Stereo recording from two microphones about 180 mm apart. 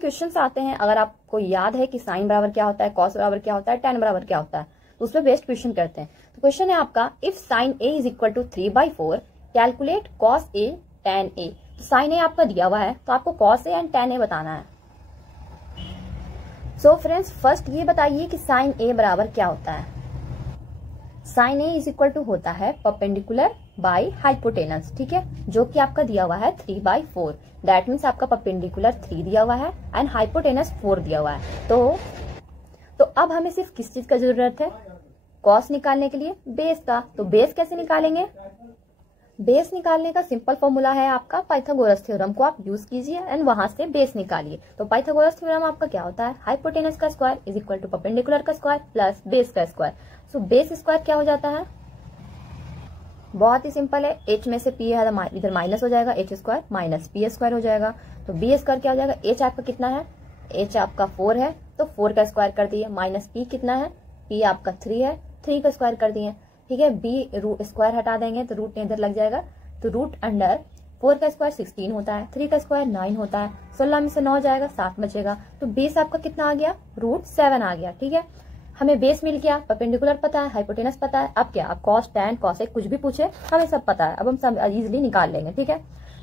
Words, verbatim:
Questions आते हैं, अगर आपको याद है कि साइन बराबर क्या होता है, कॉस बराबर क्या होता है, टेन बराबर क्या होता है, तो उसमें बेस्ट क्वेश्चन करते हैं। तो क्वेश्चन है आपका, if sign A is equal to three by four calculate cos A ten ए। तो साइन ए आपका दिया हुआ है, तो आपको कॉस ए एंड टेन ए बताना है। सो फ्रेंड्स, फर्स्ट ये बताइए कि साइन ए बराबर क्या होता है। Sign A is equal to होता है परपेंडिकुलर बाई हाइपोटेनस, ठीक है, जो कि आपका दिया हुआ है three by four. That means आपका परपेंडिकुलर थ्री दिया हुआ है एंड हाइपोटेनस फोर दिया हुआ है। तो तो अब हमें सिर्फ किस चीज का जरूरत है, कॉस निकालने के लिए, बेस का। तो बेस कैसे निकालेंगे, बेस निकालने का सिंपल फॉर्मूला है आपका पाइथागोरस थ्योरम को आप यूज कीजिए एंड वहां से बेस निकालिए। तो पाइथागोरस थ्योरम आपका क्या होता है, हाइपोटेनस का square is equal to perpendicular का स्क्वायर प्लस बेस का स्क्वायर। सो बेस स्क्वायर क्या हो जाता है, बहुत ही सिंपल है, एच में से पी है इधर माइनस हो जाएगा, H square minus P square हो जाएगा। तो बी स्क्वायर क्या हो जाएगा, एच आपका कितना है, एच आपका फोर है तो फोर का स्क्वायर कर दिए, माइनस पी कितना है, पी आपका थ्री है, थ्री का स्क्वायर कर दिए, ठीक है। बी रूट स्क्वायर हटा देंगे तो रूट इधर लग जाएगा, तो रूट अंडर फोर का स्क्वायर सिक्सटीन होता है, थ्री का स्क्वायर नाइन होता है, सोलह में से नौ जाएगा, सात बचेगा। तो बेस आपका कितना आ गया, रूट सेवन आ गया, ठीक है। हमें बेस मिल गया, परपेंडिकुलर पता है, हाइपोटेनस पता है। अब क्या, अब कॉस टेन कॉसेक कुछ भी पूछे हमें सब पता है, अब हम सब इजीली निकाल लेंगे, ठीक है।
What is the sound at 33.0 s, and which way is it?
A woman's voice, 15° left (ahead or behind).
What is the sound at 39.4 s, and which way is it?
A woman's voice, 15° left (ahead or behind).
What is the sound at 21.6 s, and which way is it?
A woman's voice, 20° left (ahead or behind).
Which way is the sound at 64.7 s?
15° left (ahead or behind).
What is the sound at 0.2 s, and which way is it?
A woman's voice, 10° left (ahead or behind).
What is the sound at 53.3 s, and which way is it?
A woman's voice, 15° left (ahead or behind).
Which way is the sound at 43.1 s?
10° left (ahead or behind).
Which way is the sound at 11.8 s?
10° left (ahead or behind).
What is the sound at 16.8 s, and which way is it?
Speech, 15° left (ahead or behind).